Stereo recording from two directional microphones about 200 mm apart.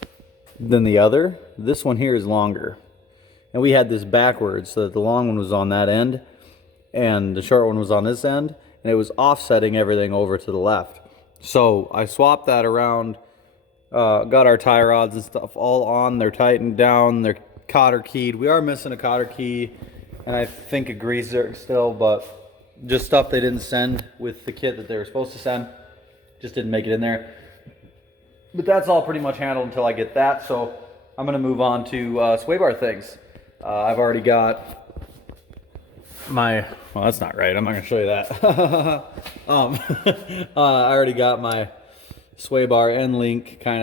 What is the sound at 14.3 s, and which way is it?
Speech, 40° left (ahead or behind).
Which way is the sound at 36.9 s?
45° left (ahead or behind).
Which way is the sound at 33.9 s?
20° left (ahead or behind).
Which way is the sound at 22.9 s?
10° right (ahead or behind).